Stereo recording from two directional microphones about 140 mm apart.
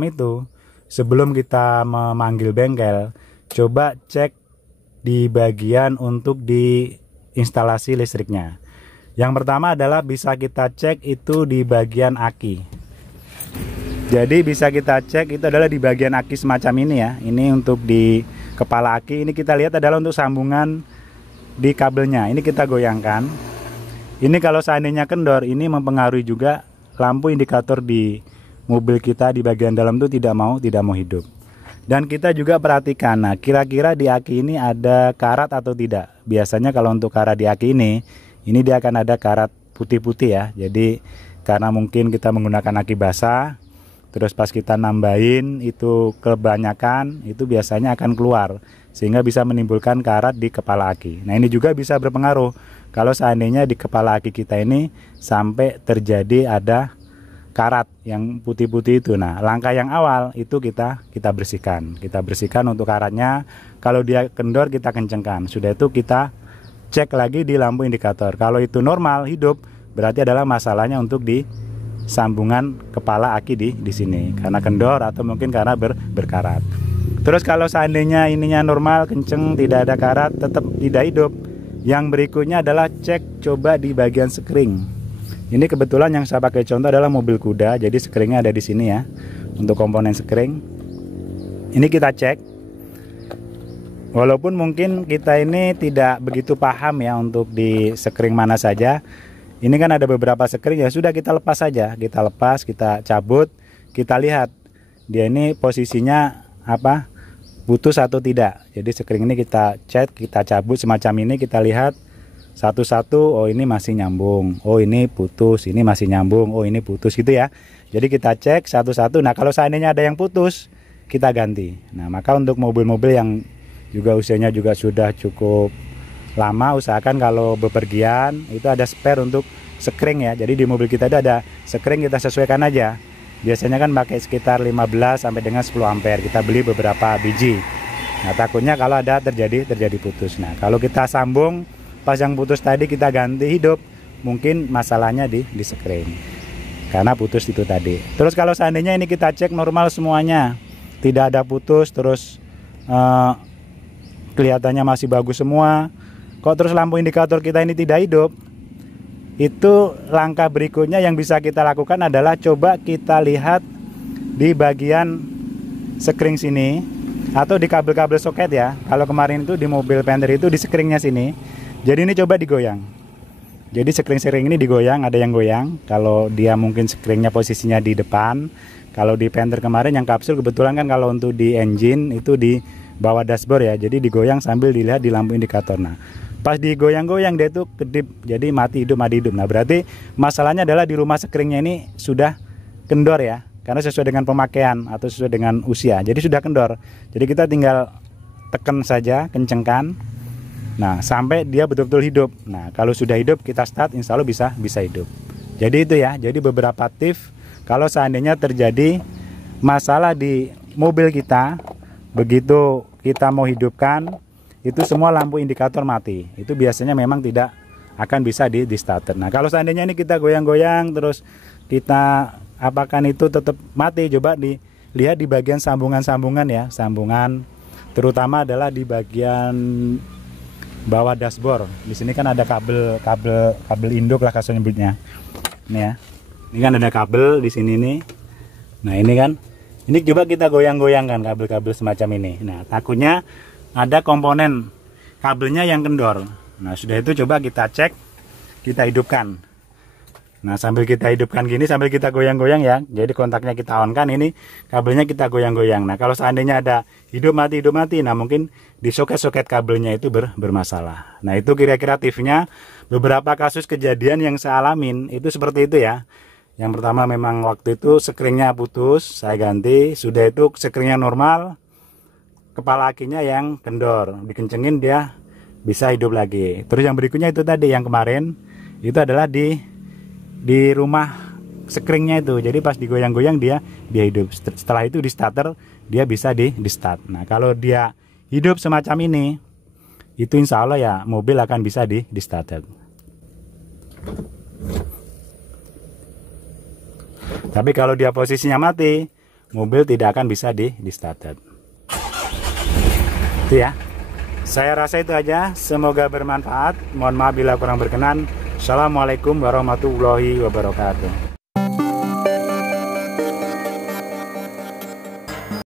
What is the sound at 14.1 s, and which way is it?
A man's voice, 5° right (ahead or behind).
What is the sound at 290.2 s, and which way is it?
Speech, 15° left (ahead or behind).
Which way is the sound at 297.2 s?
15° left (ahead or behind).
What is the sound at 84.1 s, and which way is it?
Speech, 25° left (ahead or behind).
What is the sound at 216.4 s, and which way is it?
Speech, 15° left (ahead or behind).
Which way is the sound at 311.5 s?
Centre (ahead or behind).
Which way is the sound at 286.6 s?
55° left (ahead or behind).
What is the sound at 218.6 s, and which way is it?
Speech, 20° left (ahead or behind).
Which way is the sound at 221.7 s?
20° left (ahead or behind).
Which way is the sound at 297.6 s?
15° left (ahead or behind).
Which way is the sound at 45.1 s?
10° left (ahead or behind).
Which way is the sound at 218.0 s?
10° left (ahead or behind).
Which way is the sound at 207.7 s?
20° left (ahead or behind).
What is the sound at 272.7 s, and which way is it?
Speech, 25° left (ahead or behind).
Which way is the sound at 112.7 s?
5° left (ahead or behind).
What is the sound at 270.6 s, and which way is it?
Speech, 20° left (ahead or behind).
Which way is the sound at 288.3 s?
Centre (ahead or behind).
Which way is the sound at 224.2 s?
45° left (ahead or behind).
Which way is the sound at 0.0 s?
20° left (ahead or behind).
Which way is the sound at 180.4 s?
5° left (ahead or behind).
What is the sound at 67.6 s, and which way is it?
Speech, 15° left (ahead or behind).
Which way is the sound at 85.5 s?
5° left (ahead or behind).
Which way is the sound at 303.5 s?
15° left (ahead or behind).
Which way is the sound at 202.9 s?
5° left (ahead or behind).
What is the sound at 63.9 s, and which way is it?
Speech, 5° left (ahead or behind).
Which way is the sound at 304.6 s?
25° left (ahead or behind).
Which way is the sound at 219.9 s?
20° left (ahead or behind).